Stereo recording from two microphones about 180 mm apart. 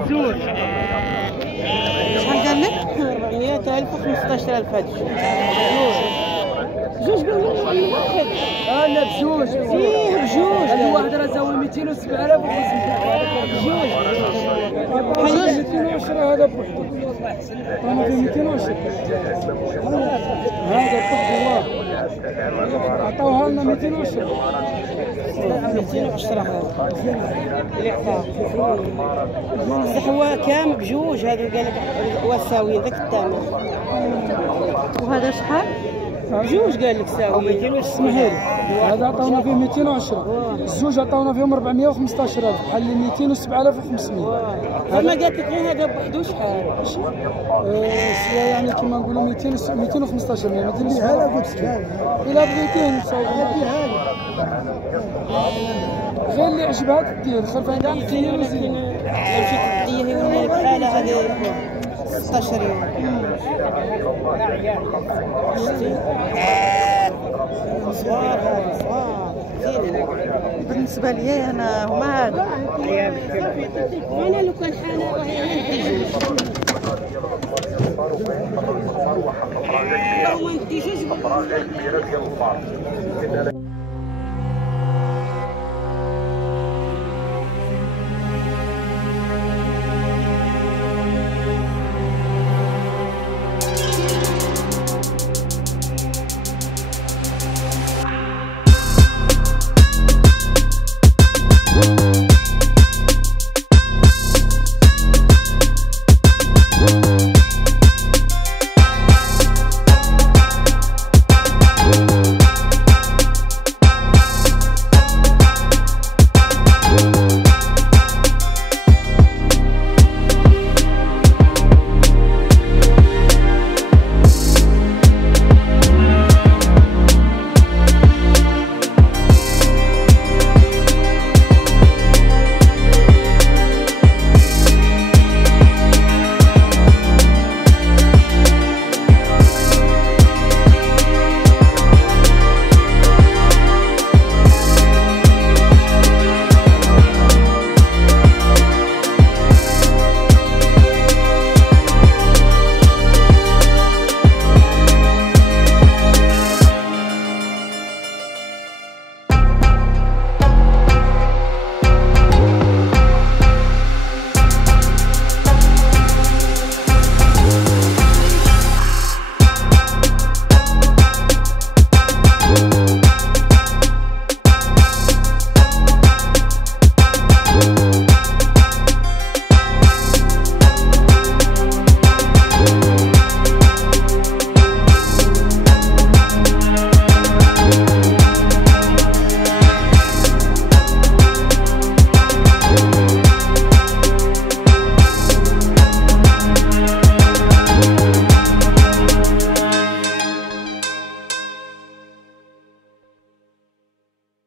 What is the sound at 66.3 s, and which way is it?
Speech, 15° left (ahead or behind).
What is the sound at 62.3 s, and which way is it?
A woman's voice, 35° right (ahead or behind).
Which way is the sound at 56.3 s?
30° right (ahead or behind).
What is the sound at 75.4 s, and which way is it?
Speech, 65° right (ahead or behind).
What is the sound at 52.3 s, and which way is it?
Speech, 20° right (ahead or behind).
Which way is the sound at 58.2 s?
35° right (ahead or behind).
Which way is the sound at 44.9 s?
35° right (ahead or behind).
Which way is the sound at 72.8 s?
55° right (ahead or behind).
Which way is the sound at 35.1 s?
5° right (ahead or behind).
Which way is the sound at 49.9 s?
20° right (ahead or behind).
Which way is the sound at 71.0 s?
20° right (ahead or behind).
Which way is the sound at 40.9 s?
25° right (ahead or behind).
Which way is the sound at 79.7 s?
50° right (ahead or behind).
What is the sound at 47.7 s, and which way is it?
Speech, 15° right (ahead or behind).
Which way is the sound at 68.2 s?
40° right (ahead or behind).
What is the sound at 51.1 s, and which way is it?
Speech, 30° left (ahead or behind).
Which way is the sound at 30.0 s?
40° right (ahead or behind).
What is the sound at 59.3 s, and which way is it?
Speech, 15° left (ahead or behind).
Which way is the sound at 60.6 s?
35° right (ahead or behind).